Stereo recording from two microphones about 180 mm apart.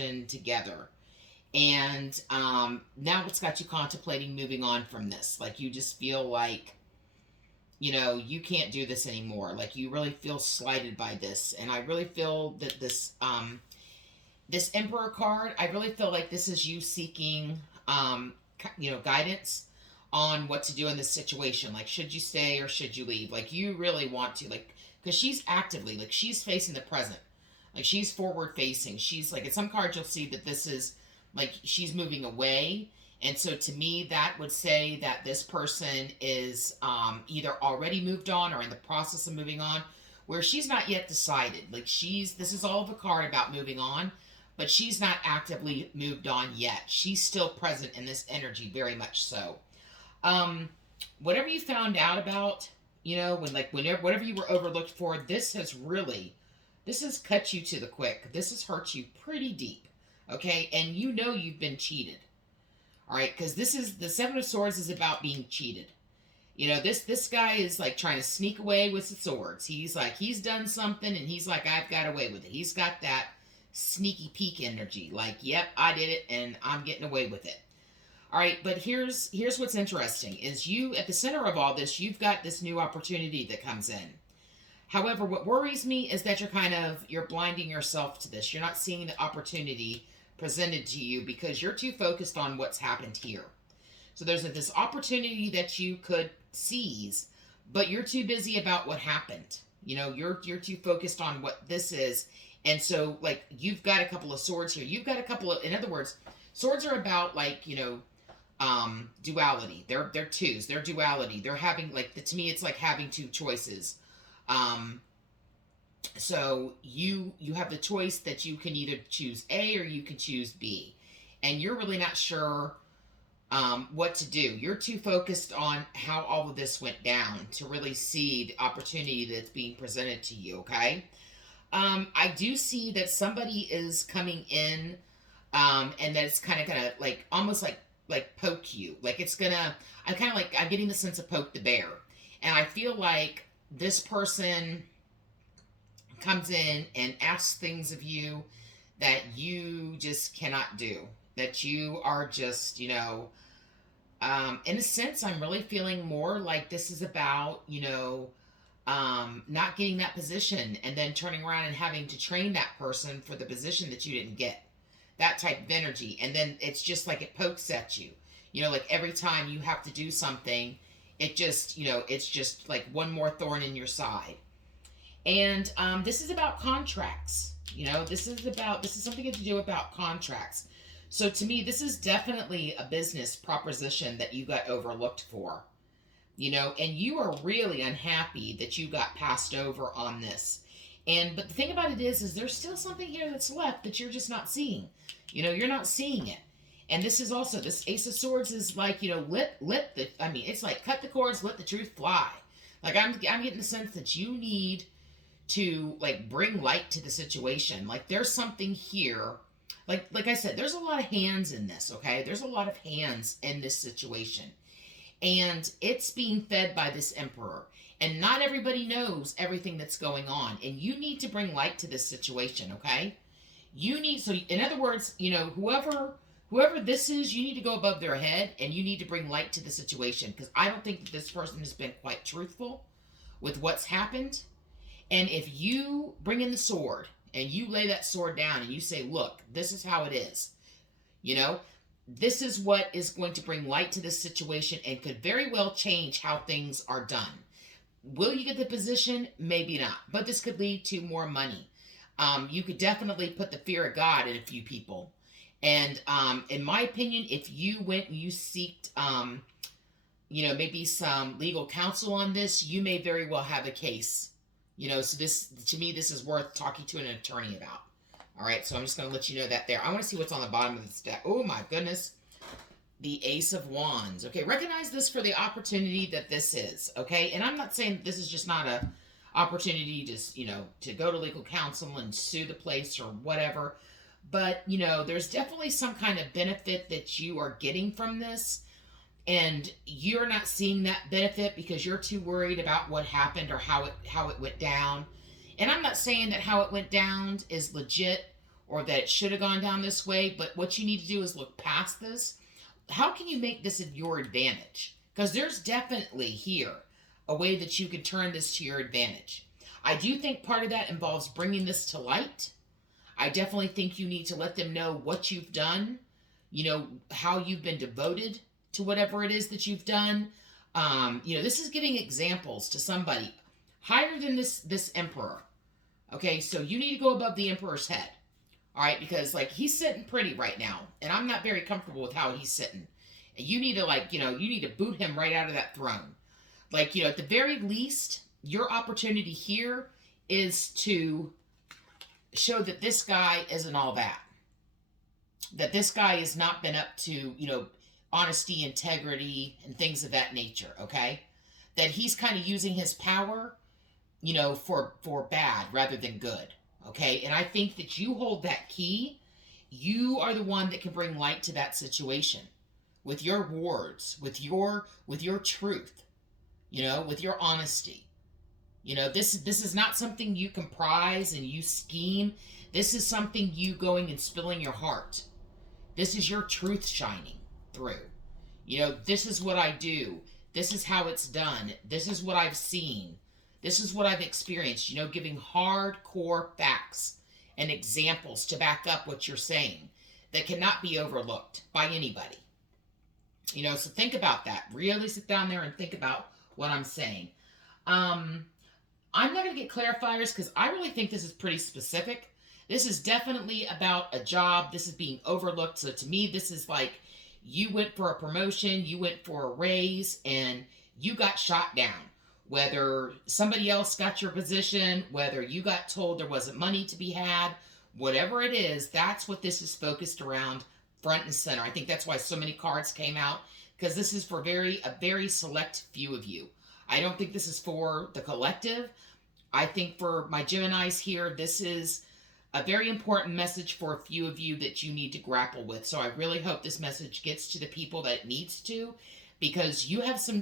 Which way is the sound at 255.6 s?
45° right (ahead or behind).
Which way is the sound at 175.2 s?
40° right (ahead or behind).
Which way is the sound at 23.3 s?
40° right (ahead or behind).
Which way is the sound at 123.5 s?
40° right (ahead or behind).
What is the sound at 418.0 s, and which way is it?
Speech, 40° right (ahead or behind).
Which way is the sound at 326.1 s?
40° right (ahead or behind).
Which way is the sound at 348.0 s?
40° right (ahead or behind).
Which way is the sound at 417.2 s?
40° right (ahead or behind).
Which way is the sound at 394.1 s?
40° right (ahead or behind).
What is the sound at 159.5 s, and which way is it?
Speech, 40° right (ahead or behind).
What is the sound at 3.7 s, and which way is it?
Speech, 40° right (ahead or behind).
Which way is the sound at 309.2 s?
40° right (ahead or behind).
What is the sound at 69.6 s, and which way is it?
Speech, 40° right (ahead or behind).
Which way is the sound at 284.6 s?
40° right (ahead or behind).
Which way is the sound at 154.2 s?
40° right (ahead or behind).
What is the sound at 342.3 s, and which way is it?
Speech, 40° right (ahead or behind).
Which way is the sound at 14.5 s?
40° right (ahead or behind).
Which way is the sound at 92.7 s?
40° right (ahead or behind).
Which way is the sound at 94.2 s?
40° right (ahead or behind).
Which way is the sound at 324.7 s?
40° right (ahead or behind).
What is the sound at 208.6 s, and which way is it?
Speech, 40° right (ahead or behind).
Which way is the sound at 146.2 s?
40° right (ahead or behind).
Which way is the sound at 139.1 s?
40° right (ahead or behind).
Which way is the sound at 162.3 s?
40° right (ahead or behind).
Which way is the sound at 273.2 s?
50° right (ahead or behind).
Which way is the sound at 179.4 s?
40° right (ahead or behind).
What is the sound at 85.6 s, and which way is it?
Speech, 40° right (ahead or behind).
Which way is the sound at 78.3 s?
40° right (ahead or behind).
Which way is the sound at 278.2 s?
40° right (ahead or behind).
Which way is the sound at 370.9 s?
40° right (ahead or behind).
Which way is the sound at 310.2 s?
40° right (ahead or behind).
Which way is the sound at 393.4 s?
40° right (ahead or behind).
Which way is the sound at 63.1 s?
40° right (ahead or behind).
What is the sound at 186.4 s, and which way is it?
Speech, 40° right (ahead or behind).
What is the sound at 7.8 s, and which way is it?
Speech, 35° right (ahead or behind).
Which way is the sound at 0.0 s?
40° right (ahead or behind).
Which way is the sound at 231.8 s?
40° right (ahead or behind).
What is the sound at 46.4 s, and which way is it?
Speech, 40° right (ahead or behind).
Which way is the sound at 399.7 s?
35° right (ahead or behind).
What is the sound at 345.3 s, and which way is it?
Speech, 40° right (ahead or behind).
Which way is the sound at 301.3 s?
40° right (ahead or behind).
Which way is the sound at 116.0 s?
40° right (ahead or behind).